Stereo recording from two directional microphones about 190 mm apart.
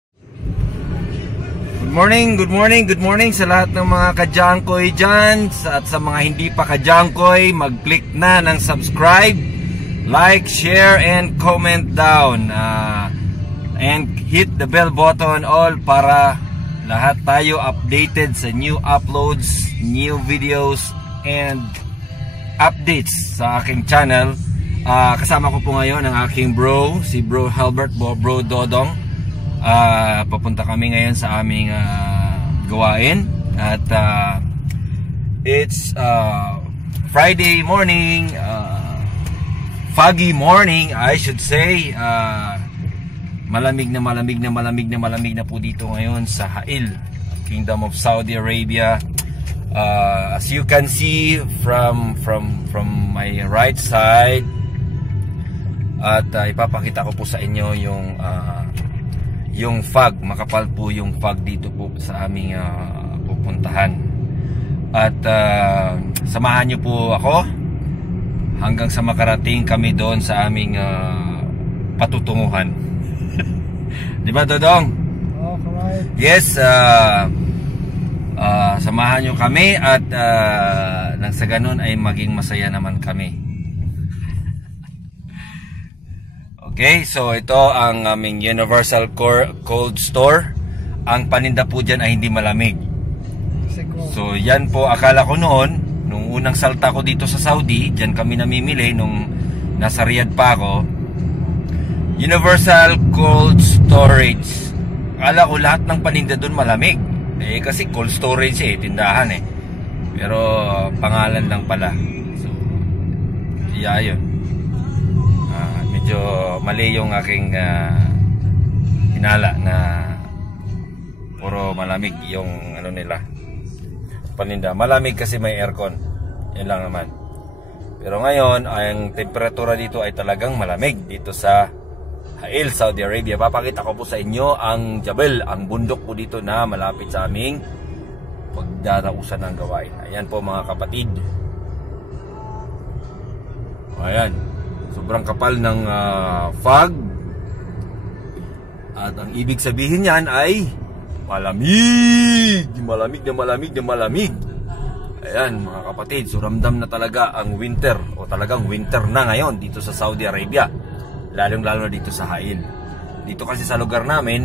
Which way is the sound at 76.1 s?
10° right (ahead or behind).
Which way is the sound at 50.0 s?
10° right (ahead or behind).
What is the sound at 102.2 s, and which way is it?
Speech, 5° right (ahead or behind).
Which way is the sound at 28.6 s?
Centre (ahead or behind).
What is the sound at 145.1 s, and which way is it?
Speech, 20° right (ahead or behind).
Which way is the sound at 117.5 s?
5° right (ahead or behind).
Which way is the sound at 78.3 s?
5° right (ahead or behind).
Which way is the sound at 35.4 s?
15° right (ahead or behind).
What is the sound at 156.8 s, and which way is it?
Speech, 15° right (ahead or behind).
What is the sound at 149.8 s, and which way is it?
Speech, 15° right (ahead or behind).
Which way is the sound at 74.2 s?
10° left (ahead or behind).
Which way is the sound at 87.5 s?
30° right (ahead or behind).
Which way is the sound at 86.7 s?
5° right (ahead or behind).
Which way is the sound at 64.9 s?
5° right (ahead or behind).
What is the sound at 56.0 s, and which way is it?
Speech, 25° right (ahead or behind).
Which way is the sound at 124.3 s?
10° right (ahead or behind).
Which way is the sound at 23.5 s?
5° right (ahead or behind).